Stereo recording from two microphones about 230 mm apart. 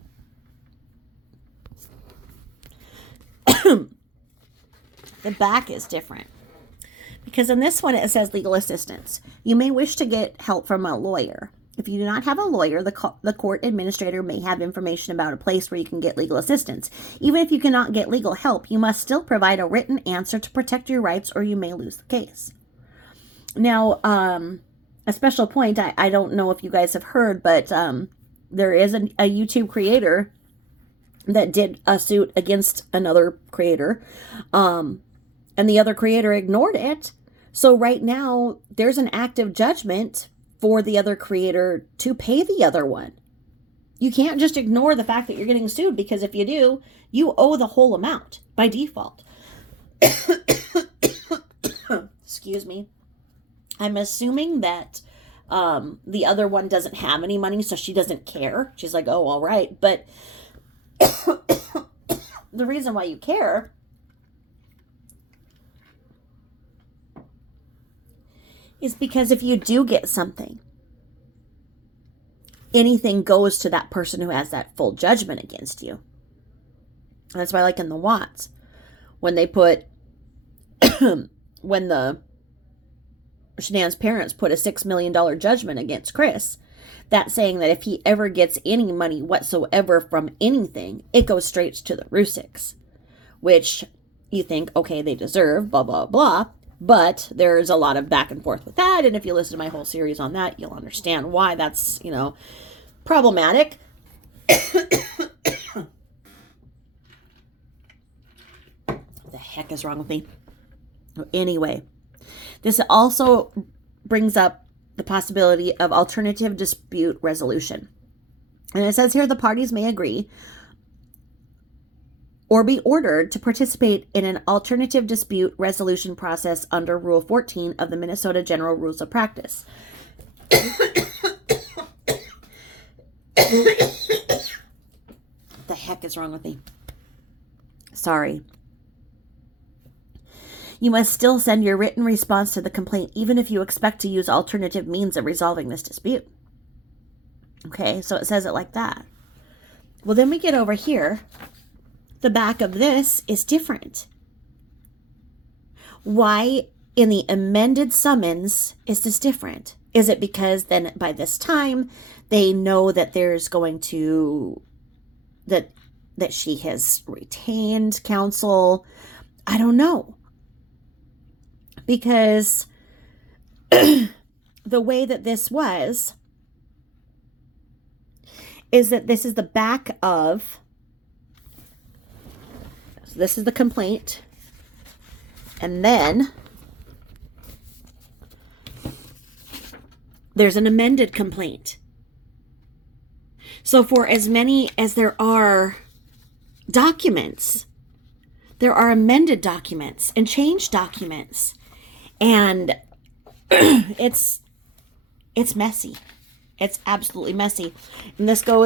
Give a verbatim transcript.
The back is different. Because in this one, it says legal assistance. You may wish to get help from a lawyer. If you do not have a lawyer, the, co the court administrator may have information about a place where you can get legal assistance. Even if you cannot get legal help, you must still provide a written answer to protect your rights, or you may lose the case. Now, um, a special point, I, I don't know if you guys have heard, but um, there is a, a YouTube creator that did a suit against another creator, um, and the other creator ignored it. So right now, there's an active judgment for the other creator to pay the other one. You can't just ignore the fact that you're getting sued, because if you do, you owe the whole amount by default. Excuse me. I'm assuming that um, the other one doesn't have any money, so she doesn't care. She's like, oh, all right. But the reason why you care is because if you do get something, anything goes to that person who has that full judgment against you. And that's why, like in the Watts, when they put, when the Shanann's parents put a six million dollar judgment against Chris, that's saying that if he ever gets any money whatsoever from anything, it goes straight to the Rusicks, which you think, okay, they deserve, blah, blah, blah. But there's a lot of back and forth with that. And if you listen to my whole series on that, you'll understand why that's, you know, problematic. What the heck is wrong with me? Anyway, this also brings up the possibility of alternative dispute resolution. And it says here the parties may agree or be ordered to participate in an alternative dispute resolution process under Rule fourteen of the Minnesota General Rules of Practice. What the heck is wrong with me? Sorry. You must still send your written response to the complaint, even if you expect to use alternative means of resolving this dispute. Okay, so it says it like that. Well, then we get over here. The back of this is different. Why in the amended summons is this different? Is it because then by this time they know that there's going to, that, that she has retained counsel? I don't know. Because the way that this was, is that this is the back of, so this is the complaint, and then there's an amended complaint. So for as many as there are documents, there are amended documents and changed documents. And it's it's messy. It's absolutely messy. And this goes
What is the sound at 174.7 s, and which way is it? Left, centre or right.
Speech, right.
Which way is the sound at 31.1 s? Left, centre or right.
Centre.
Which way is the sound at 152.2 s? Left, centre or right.
Right.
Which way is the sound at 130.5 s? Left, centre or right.
Right.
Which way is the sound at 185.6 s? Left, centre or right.
Centre.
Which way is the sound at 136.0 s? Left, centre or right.
Right.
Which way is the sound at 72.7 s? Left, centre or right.
Centre.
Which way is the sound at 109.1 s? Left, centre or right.
Right.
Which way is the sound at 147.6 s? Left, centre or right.
Centre.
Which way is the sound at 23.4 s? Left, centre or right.
Centre.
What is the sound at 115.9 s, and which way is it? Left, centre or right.
Speech, centre.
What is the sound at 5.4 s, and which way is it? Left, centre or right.
A woman's voice, right.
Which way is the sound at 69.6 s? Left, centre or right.
Centre.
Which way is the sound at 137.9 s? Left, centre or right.
Centre.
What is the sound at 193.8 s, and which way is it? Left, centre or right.
Speech, right.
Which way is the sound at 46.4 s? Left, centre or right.
Right.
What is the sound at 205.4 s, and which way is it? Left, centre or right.
Speech, right.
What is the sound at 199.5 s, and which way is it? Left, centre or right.
A woman's voice, right.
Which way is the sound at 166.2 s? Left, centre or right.
Centre.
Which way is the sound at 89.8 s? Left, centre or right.
Centre.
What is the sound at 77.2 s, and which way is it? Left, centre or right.
Speech, centre.